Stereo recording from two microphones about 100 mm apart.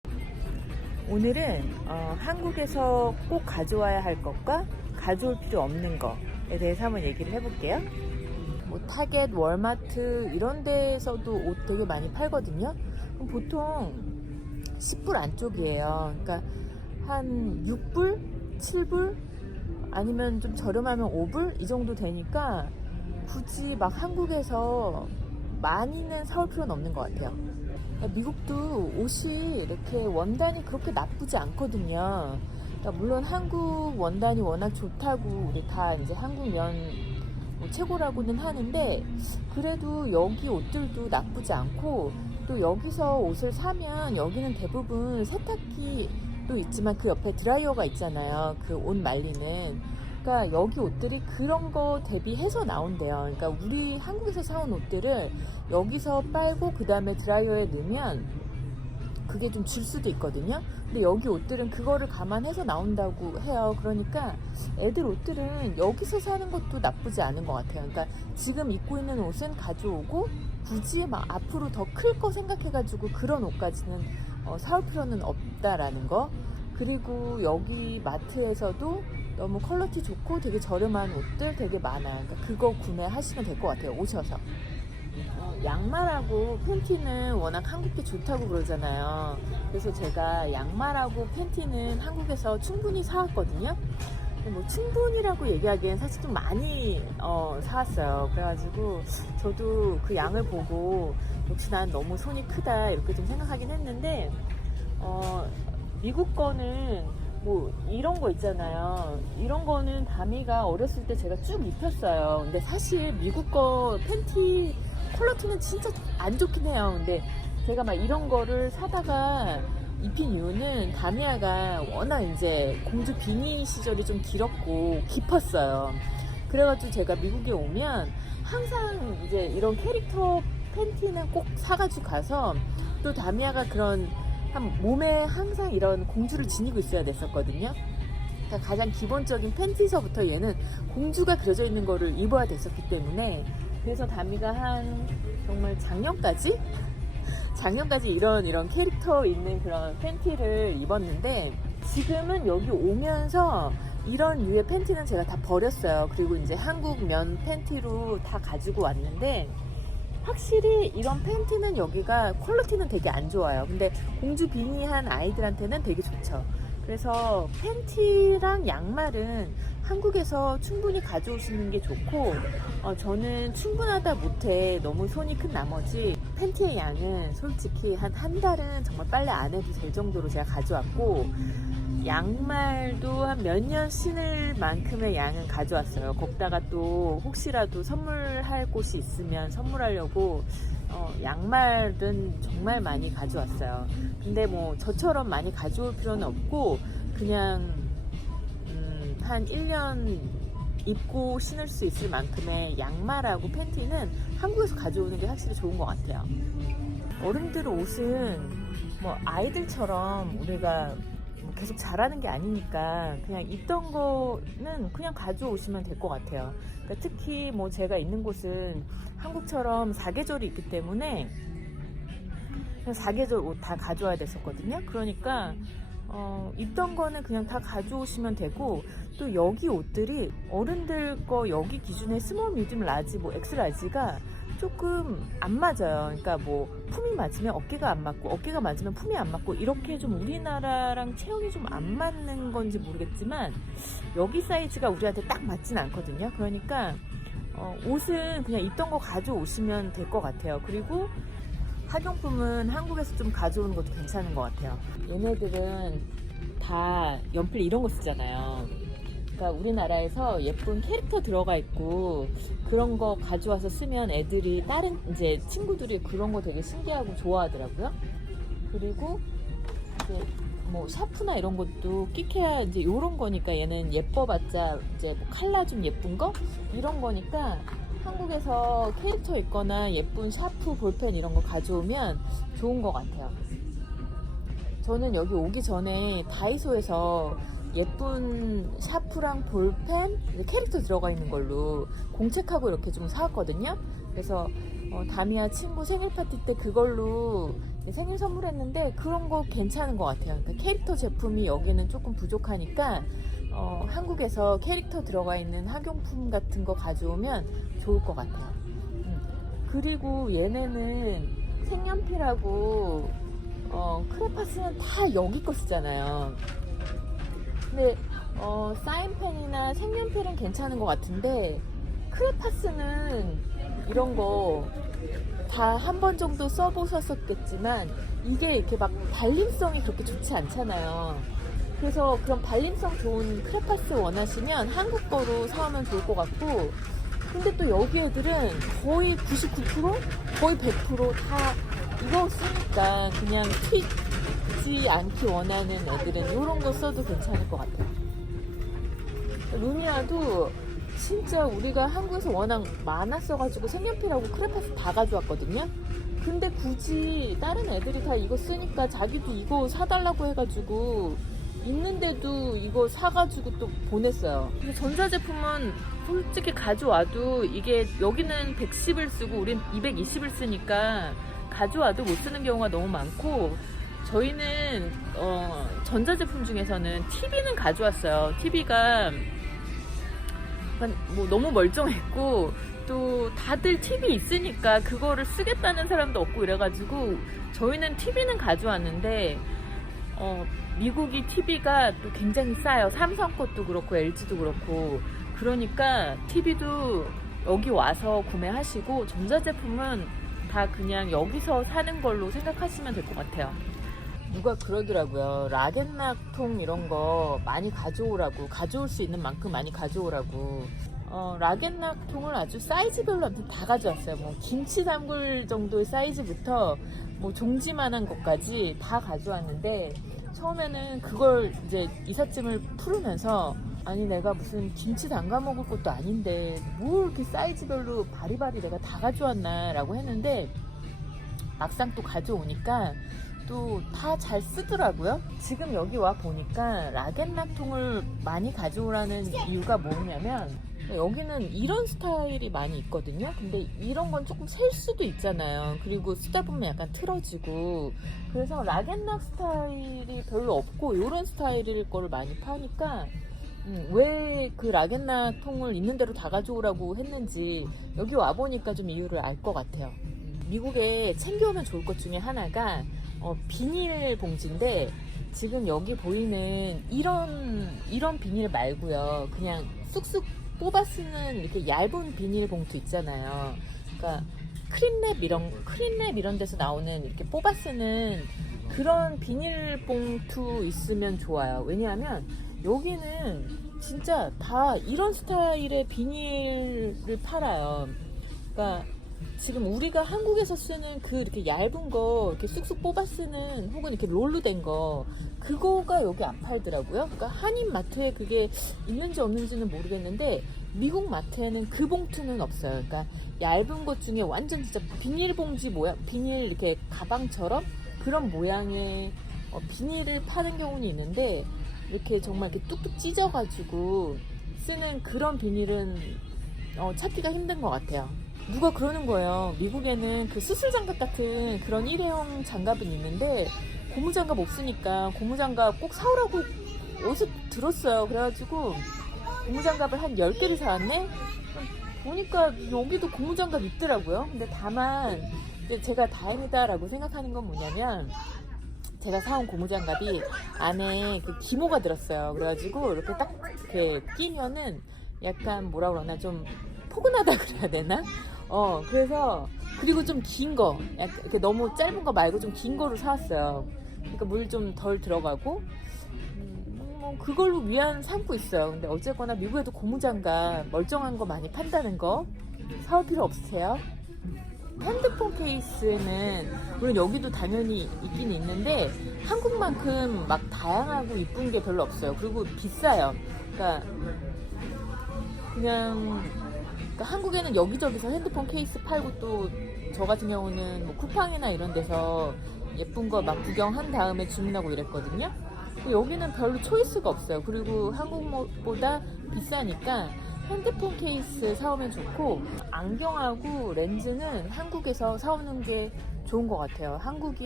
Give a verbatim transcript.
오늘은 어, 한국에서 꼭 가져와야 할 것과 가져올 필요 없는 것에 대해서 한번 얘기를 해볼게요. 뭐 타겟, 월마트 이런 데서도 옷 되게 많이 팔거든요. 그럼 보통 십 불 안쪽이에요. 그러니까 한 육 불, 칠 불 아니면 좀 저렴하면 오 불 이 정도 되니까 굳이 막 한국에서 많이는 사올 필요는 없는 것 같아요. 미국도 옷이 이렇게 원단이 그렇게 나쁘지 않거든요. 그러니까 물론 한국 원단이 워낙 좋다고 우리 다 이제 한국 면 뭐 최고라고는 하는데 그래도 여기 옷들도 나쁘지 않고 또 여기서 옷을 사면 여기는 대부분 세탁기도 있지만 그 옆에 드라이어가 있잖아요. 그 옷 말리는. 그러니까 여기 옷들이 그런 거 대비해서 나온대요. 그러니까 우리 한국에서 사온 옷들을 여기서 빨고 그 다음에 드라이어에 넣으면 그게 좀 질 수도 있거든요. 근데 여기 옷들은 그거를 감안해서 나온다고 해요. 그러니까 애들 옷들은 여기서 사는 것도 나쁘지 않은 것 같아요. 그러니까 지금 입고 있는 옷은 가져오고 굳이 막 앞으로 더 클 거 생각해가지고 그런 옷까지는 어, 사올 필요는 없다라는 거. 그리고 여기 마트에서도 너무 퀄리티 좋고 되게 저렴한 옷들 되게 많아요. 그러니까 그거 구매하시면 될 것 같아요. 오셔서. 어, 양말하고 팬티는 워낙 한국게 좋다고 그러잖아요. 그래서 제가 양말하고 팬티는 한국에서 충분히 사왔거든요. 뭐 충분히라고 얘기하기엔 사실 좀 많이 어, 사왔어요. 그래가지고 저도 그 양을 보고 역시 난 너무 손이 크다 이렇게 좀 생각하긴 했는데 어, 미국 거는 뭐 이런 거 있잖아요. 이런 거는 다미가 어렸을 때 제가 쭉 입혔어요. 근데 사실 미국 거 팬티 퀄리티는 진짜 안 좋긴 해요. 근데 제가 막 이런 거를 사다가 입힌 이유는 다미아가 워낙 이제 공주 비니 시절이 좀 길었고 깊었어요. 그래가지고 제가 미국에 오면 항상 이제 이런 캐릭터 팬티는 꼭 사가지고 가서 또 다미아가 그런 한 몸에 항상 이런 공주를 지니고 있어야 됐었거든요. 그러니까 가장 기본적인 팬티서부터 얘는 공주가 그려져 있는 거를 입어야 됐었기 때문에 그래서 다미가 한 정말 작년까지 작년까지 이런 이런 캐릭터 있는 그런 팬티를 입었는데 지금은 여기 오면서 이런 류의 팬티는 제가 다 버렸어요. 그리고 이제 한국 면 팬티로 다 가지고 왔는데 확실히 이런 팬티는 여기가 퀄리티는 되게 안 좋아요. 근데 공주 비니한 아이들한테는 되게 좋죠. 그래서 팬티랑 양말은 한국에서 충분히 가져오시는 게 좋고, 어, 저는 충분하다 못해 너무 손이 큰 나머지 팬티의 양은 솔직히 한 한 달은 정말 빨래 안 해도 될 정도로 제가 가져왔고, 양말도 한 몇 년 신을 만큼의 양은 가져왔어요. 거기다가 또 혹시라도 선물할 곳이 있으면 선물하려고 어, 양말은 정말 많이 가져왔어요. 근데 뭐 저처럼 많이 가져올 필요는 없고 그냥 음, 한 일 년 입고 신을 수 있을 만큼의 양말하고 팬티는 한국에서 가져오는 게 확실히 좋은 것 같아요. 어른들 옷은 뭐 아이들처럼 우리가 계속 잘하는 게 아니니까 그냥 있던 거는 그냥 가져오시면 될 것 같아요. 그러니까 특히 뭐 제가 있는 곳은 한국처럼 사계절이 있기 때문에 사계절 옷 다 가져와야 됐었거든요. 그러니까 어, 있던 거는 그냥 다 가져오시면 되고, 또 여기 옷들이 어른들 거 여기 기준에 스몰, 미디움, 라지, 뭐 엑스라지가 조금 안 맞아요. 그러니까 뭐 품이 맞으면 어깨가 안 맞고 어깨가 맞으면 품이 안 맞고 이렇게 좀 우리나라랑 체형이 좀 안 맞는 건지 모르겠지만 여기 사이즈가 우리한테 딱 맞진 않거든요. 그러니까 어, 옷은 그냥 있던 거 가져오시면 될 것 같아요. 그리고 학용품은 한국에서 좀 가져오는 것도 괜찮은 것 같아요. 얘네들은 다 연필 이런 거 쓰잖아요. 그러니까 우리나라에서 예쁜 캐릭터 들어가 있고 그런 거 가져와서 쓰면 애들이 다른 이제 친구들이 그런 거 되게 신기하고 좋아하더라고요. 그리고 이제 뭐 샤프나 이런 것도 끼케야 이제 요런 거니까 얘는 예뻐봤자 이제 뭐 칼라 좀 예쁜 거 이런 거니까 한국에서 캐릭터 있거나 예쁜 샤프, 볼펜 이런 거 가져오면 좋은 것 같아요. 저는 여기 오기 전에 다이소에서 예쁜 샤프랑 볼펜, 캐릭터 들어가 있는 걸로 공책하고 이렇게 좀 사왔거든요. 그래서 어, 다미야 친구 생일 파티 때 그걸로 생일 선물했는데 그런 거 괜찮은 것 같아요. 그러니까 캐릭터 제품이 여기는 조금 부족하니까 어, 한국에서 캐릭터 들어가 있는 학용품 같은 거 가져오면 좋을 것 같아요. 음. 그리고 얘네는 색연필하고 어, 크레파스는 다 여기 거 쓰잖아요. 근데 어, 사인펜이나 색연필은 괜찮은 것 같은데 크레파스는 이런 거 다 한 번 정도 써보셨었겠지만 이게 이렇게 막 발림성이 그렇게 좋지 않잖아요. 그래서 그런 발림성 좋은 크레파스 원하시면 한국 거로 사오면 좋을 것 같고, 근데 또 여기 애들은 거의 구십구 퍼센트? 거의 백 퍼센트 다 이거 쓰니까 그냥 튀지 않기 원하는 애들은 이런 거 써도 괜찮을 것 같아요. 루미아도 진짜 우리가 한국에서 워낙 많았어가지고 색연필하고 크레파스 다 가져왔거든요. 근데 굳이 다른 애들이 다 이거 쓰니까 자기도 이거 사달라고 해가지고 있는데도 이거 사가지고 또 보냈어요. 전자제품은 솔직히 가져와도 이게 여기는 백십을 쓰고 우린 이백이십을 쓰니까 가져와도 못 쓰는 경우가 너무 많고, 저희는 어, 전자제품 중에서는 티비는 가져왔어요. 티비가 뭐 너무 멀쩡했고 또 다들 티비 있으니까 그거를 쓰겠다는 사람도 없고 이래가지고 저희는 티비는 가져왔는데 어, 미국이 티비가 또 굉장히 싸요. 삼성 것도 그렇고 엘지도 그렇고. 그러니까 티비도 여기 와서 구매하시고 전자제품은 다 그냥 여기서 사는 걸로 생각하시면 될 것 같아요. 누가 그러더라고요. 락앤락통 이런 거 많이 가져오라고, 가져올 수 있는 만큼 많이 가져오라고. 어, 락앤락통을 아주 사이즈별로 아무튼 다 가져왔어요. 뭐 김치 담글 정도의 사이즈부터 뭐 종지만한 것까지 다 가져왔는데, 처음에는 그걸 이제 이삿짐을 풀으면서 아니 내가 무슨 김치 담가 먹을 것도 아닌데 뭐 이렇게 사이즈별로 바리바리 내가 다 가져왔나 라고 했는데, 막상 또 가져오니까 또 다 잘 쓰더라고요. 지금 여기 와 보니까 락앤락통을 많이 가져오라는 이유가 뭐냐면, 여기는 이런 스타일이 많이 있거든요. 근데 이런 건 조금 셀 수도 있잖아요. 그리고 쓰다 보면 약간 틀어지고, 그래서 락앤락 스타일이 별로 없고 이런 스타일일 거를 많이 파니까 음, 왜 그 락앤락 통을 있는 대로 다 가져오라고 했는지 여기 와보니까 좀 이유를 알 것 같아요. 미국에 챙겨오면 좋을 것 중에 하나가 어, 비닐 봉지인데, 지금 여기 보이는 이런 이런 비닐 말고요, 그냥 쑥쑥 뽑아 쓰는 이렇게 얇은 비닐 봉투 있잖아요. 그러니까 크림랩 이런 크림랩 이런 데서 나오는 이렇게 뽑아 쓰는 그런 비닐 봉투 있으면 좋아요. 왜냐하면 여기는 진짜 다 이런 스타일의 비닐을 팔아요. 그러니까 지금 우리가 한국에서 쓰는 그 이렇게 얇은 거 이렇게 쑥쑥 뽑아 쓰는, 혹은 이렇게 롤로 된 거, 그거가 여기 안 팔더라고요. 그러니까 한인 마트에 그게 있는지 없는지는 모르겠는데 미국 마트에는 그 봉투는 없어요. 그러니까 얇은 것 중에 완전 진짜 비닐봉지 모양, 비닐 이렇게 가방처럼 그런 모양의 어, 비닐을 파는 경우는 있는데, 이렇게 정말 이렇게 뚝뚝 찢어가지고 쓰는 그런 비닐은 어, 찾기가 힘든 것 같아요. 누가 그러는 거예요. 미국에는 그 수술장갑 같은 그런 일회용 장갑은 있는데 고무장갑 없으니까 고무장갑 꼭 사오라고 어디서 들었어요. 그래가지고 고무장갑을 한 열 개를 사왔네? 보니까 여기도 고무장갑 있더라고요. 근데 다만 이제 제가 다행이다라고 생각하는 건 뭐냐면, 제가 사온 고무장갑이 안에 그 기모가 들었어요. 그래가지고 이렇게 딱 이렇게 끼면은 약간 뭐라 그러나 좀 포근하다 그래야 되나? 어, 그래서, 그리고 좀 긴 거, 약간 이렇게 너무 짧은 거 말고 좀 긴 거로 사왔어요. 그러니까 물 좀 덜 들어가고, 음, 뭐, 그걸로 위안 삼고 있어요. 근데 어쨌거나 미국에도 고무장갑 멀쩡한 거 많이 판다는 거 사올 필요 없으세요? 핸드폰 케이스는 물론 여기도 당연히 있긴 있는데 한국만큼 막 다양하고 이쁜 게 별로 없어요. 그리고 비싸요. 그러니까 그냥 그러니까 한국에는 여기저기서 핸드폰 케이스 팔고, 또 저 같은 경우는 뭐 쿠팡이나 이런 데서 예쁜 거 막 구경한 다음에 주문하고 이랬거든요. 여기는 별로 초이스가 없어요. 그리고 한국보다 비싸니까 핸드폰 케이스 사오면 좋고, 안경하고 렌즈는 한국에서 사오는 게 좋은 것 같아요. 한국이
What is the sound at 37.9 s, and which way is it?
Speech, 45° right (ahead or behind).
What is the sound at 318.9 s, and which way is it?
Speech, 35° right (ahead or behind).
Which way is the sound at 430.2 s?
40° right (ahead or behind).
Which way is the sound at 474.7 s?
45° right (ahead or behind).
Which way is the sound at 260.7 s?
70° right (ahead or behind).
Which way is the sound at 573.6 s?
35° right (ahead or behind).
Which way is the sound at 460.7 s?
40° right (ahead or behind).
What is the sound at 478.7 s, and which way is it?
Speech, 35° right (ahead or behind).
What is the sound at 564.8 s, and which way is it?
A woman's voice, 35° right (ahead or behind).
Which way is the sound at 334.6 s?
45° right (ahead or behind).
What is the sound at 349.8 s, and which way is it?
A woman's voice, 35° right (ahead or behind).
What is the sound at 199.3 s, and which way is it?
Speech, 30° right (ahead or behind).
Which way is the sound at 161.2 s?
35° right (ahead or behind).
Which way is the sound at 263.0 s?
60° right (ahead or behind).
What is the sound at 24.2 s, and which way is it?
Speech, 40° right (ahead or behind).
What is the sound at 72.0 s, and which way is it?
Speech, 45° right (ahead or behind).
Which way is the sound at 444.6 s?
60° right (ahead or behind).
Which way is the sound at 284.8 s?
35° right (ahead or behind).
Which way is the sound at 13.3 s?
30° right (ahead or behind).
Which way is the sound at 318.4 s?
20° right (ahead or behind).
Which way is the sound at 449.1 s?
10° right (ahead or behind).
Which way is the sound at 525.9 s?
40° right (ahead or behind).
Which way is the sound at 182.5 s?
15° right (ahead or behind).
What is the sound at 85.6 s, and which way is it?
Speech, 30° right (ahead or behind).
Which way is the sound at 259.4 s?
50° right (ahead or behind).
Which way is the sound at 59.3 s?
40° right (ahead or behind).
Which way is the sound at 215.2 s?
30° right (ahead or behind).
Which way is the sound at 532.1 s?
30° right (ahead or behind).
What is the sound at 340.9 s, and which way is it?
Speech, 10° right (ahead or behind).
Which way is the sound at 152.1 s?
25° right (ahead or behind).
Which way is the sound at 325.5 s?
45° right (ahead or behind).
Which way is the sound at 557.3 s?
40° right (ahead or behind).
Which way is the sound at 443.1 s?
45° right (ahead or behind).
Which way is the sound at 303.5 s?
30° right (ahead or behind).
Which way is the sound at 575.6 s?
35° right (ahead or behind).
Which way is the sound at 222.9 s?
30° right (ahead or behind).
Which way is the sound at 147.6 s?
40° right (ahead or behind).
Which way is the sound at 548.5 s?
35° right (ahead or behind).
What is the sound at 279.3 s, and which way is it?
Speech, 50° right (ahead or behind).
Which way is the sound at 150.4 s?
30° right (ahead or behind).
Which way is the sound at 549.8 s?
40° right (ahead or behind).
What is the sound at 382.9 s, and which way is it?
A woman's voice, 10° left (ahead or behind).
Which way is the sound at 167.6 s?
30° right (ahead or behind).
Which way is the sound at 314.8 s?
45° right (ahead or behind).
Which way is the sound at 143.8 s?
25° right (ahead or behind).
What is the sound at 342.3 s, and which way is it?
Speech, 40° right (ahead or behind).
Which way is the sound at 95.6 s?
35° right (ahead or behind).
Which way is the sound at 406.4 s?
35° right (ahead or behind).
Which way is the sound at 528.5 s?
25° right (ahead or behind).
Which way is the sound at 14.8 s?
40° right (ahead or behind).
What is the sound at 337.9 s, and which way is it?
Speech, 45° right (ahead or behind).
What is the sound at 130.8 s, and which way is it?
Speech, 35° right (ahead or behind).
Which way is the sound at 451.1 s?
55° right (ahead or behind).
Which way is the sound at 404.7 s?
45° right (ahead or behind).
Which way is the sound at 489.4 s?
50° right (ahead or behind).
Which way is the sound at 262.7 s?
60° right (ahead or behind).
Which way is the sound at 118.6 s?
35° right (ahead or behind).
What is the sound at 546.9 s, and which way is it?
A woman's voice, 45° right (ahead or behind).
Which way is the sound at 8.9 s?
40° right (ahead or behind).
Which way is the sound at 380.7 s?
10° left (ahead or behind).